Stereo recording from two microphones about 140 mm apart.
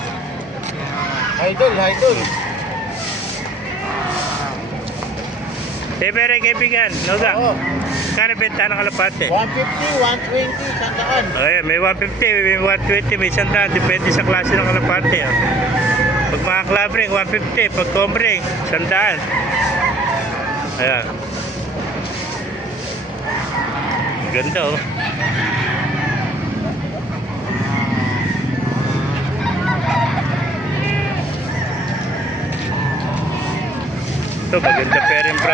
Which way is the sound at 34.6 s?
5° left (ahead or behind).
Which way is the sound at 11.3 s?
20° left (ahead or behind).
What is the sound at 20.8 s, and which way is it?
Speech, 20° left (ahead or behind).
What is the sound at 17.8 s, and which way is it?
Speech, 15° left (ahead or behind).